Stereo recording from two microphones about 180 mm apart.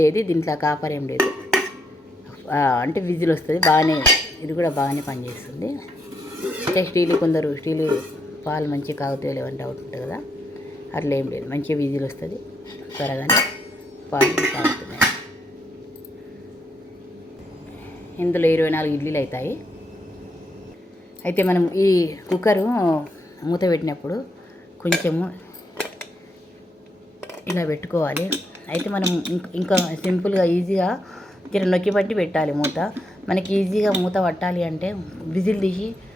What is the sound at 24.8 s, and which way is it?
A woman's voice, 5° left (ahead or behind).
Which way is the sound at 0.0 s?
15° left (ahead or behind).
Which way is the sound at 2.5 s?
10° left (ahead or behind).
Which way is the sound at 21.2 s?
10° left (ahead or behind).